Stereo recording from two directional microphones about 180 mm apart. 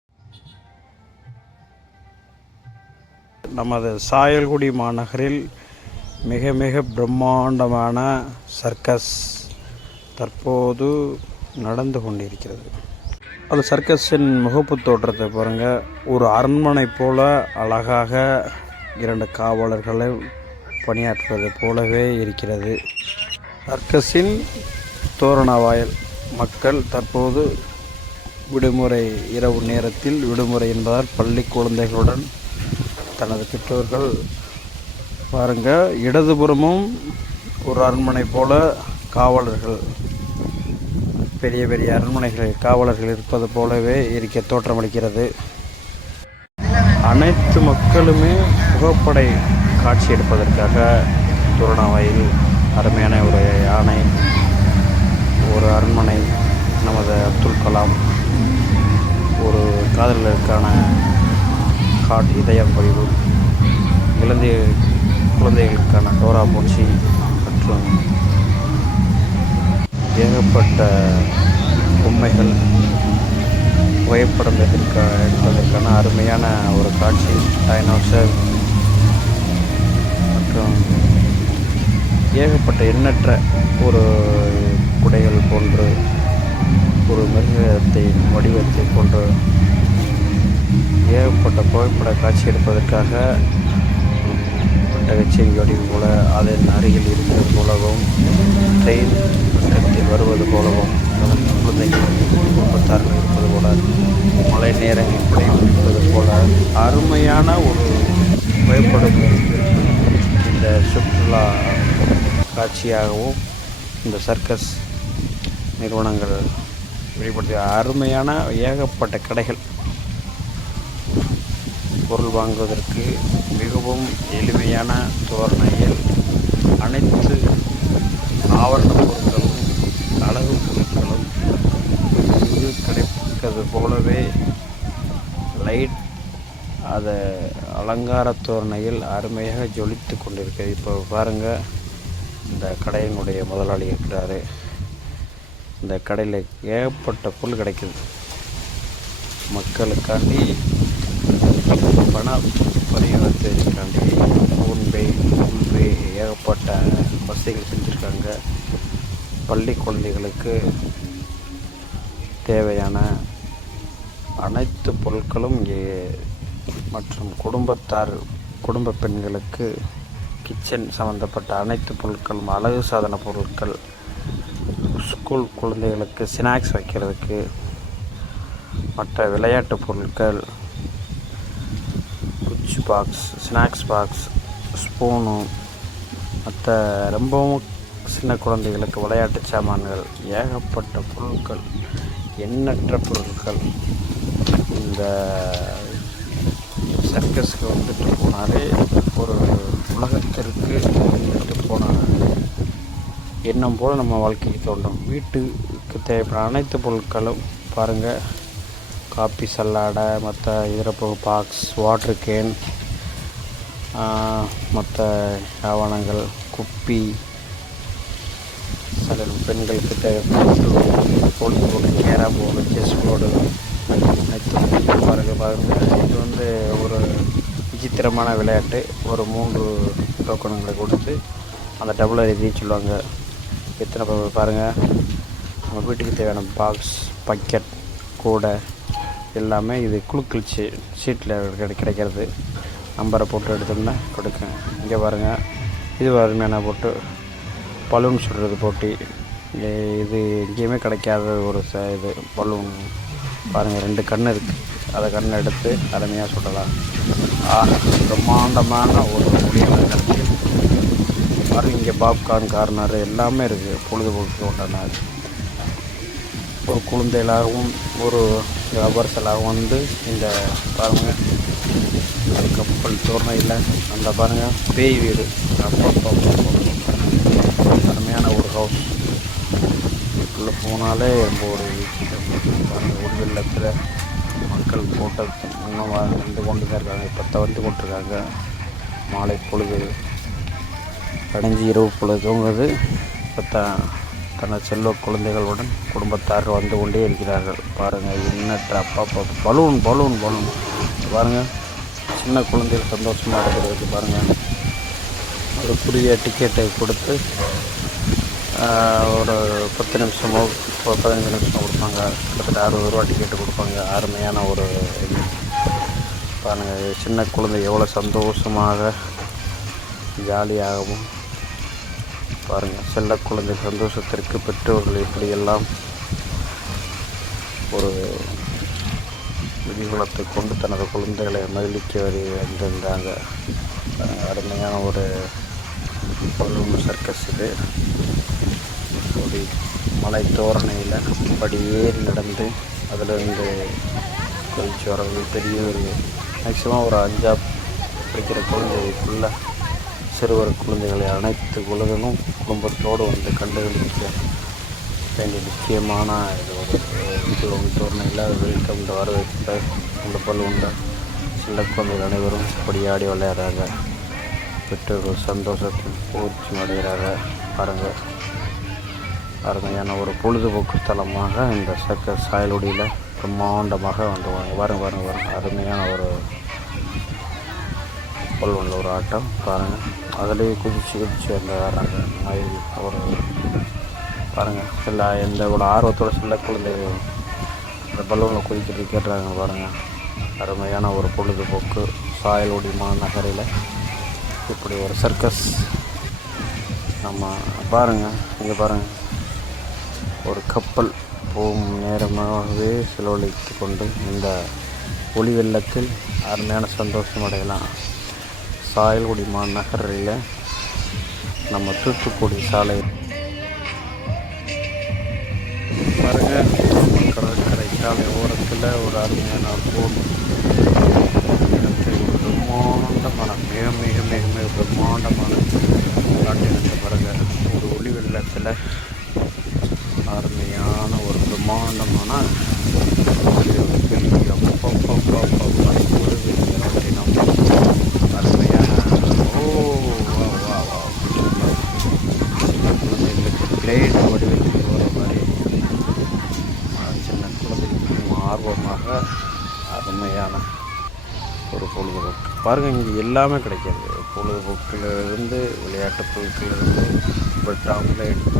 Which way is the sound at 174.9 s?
10° right (ahead or behind).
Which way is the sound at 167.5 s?
10° right (ahead or behind).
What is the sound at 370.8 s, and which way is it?
Speech, 5° right (ahead or behind).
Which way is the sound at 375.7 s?
15° left (ahead or behind).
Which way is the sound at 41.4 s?
10° left (ahead or behind).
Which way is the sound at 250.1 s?
10° right (ahead or behind).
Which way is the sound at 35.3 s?
5° left (ahead or behind).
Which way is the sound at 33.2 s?
Centre (ahead or behind).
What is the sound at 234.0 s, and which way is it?
Speech, 10° right (ahead or behind).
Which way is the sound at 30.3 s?
Centre (ahead or behind).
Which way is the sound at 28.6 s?
5° left (ahead or behind).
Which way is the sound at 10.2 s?
5° left (ahead or behind).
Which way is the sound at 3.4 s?
Centre (ahead or behind).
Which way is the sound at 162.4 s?
10° right (ahead or behind).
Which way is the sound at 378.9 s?
10° right (ahead or behind).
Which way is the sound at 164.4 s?
10° right (ahead or behind).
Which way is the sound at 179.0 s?
15° right (ahead or behind).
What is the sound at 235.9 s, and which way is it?
Speech, 10° right (ahead or behind).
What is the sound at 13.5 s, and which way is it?
Speech, 15° left (ahead or behind).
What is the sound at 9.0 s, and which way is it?
Speech, 15° right (ahead or behind).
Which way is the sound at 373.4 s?
Centre (ahead or behind).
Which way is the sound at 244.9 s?
15° right (ahead or behind).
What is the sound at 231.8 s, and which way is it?
Speech, 15° right (ahead or behind).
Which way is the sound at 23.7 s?
15° left (ahead or behind).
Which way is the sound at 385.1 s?
10° right (ahead or behind).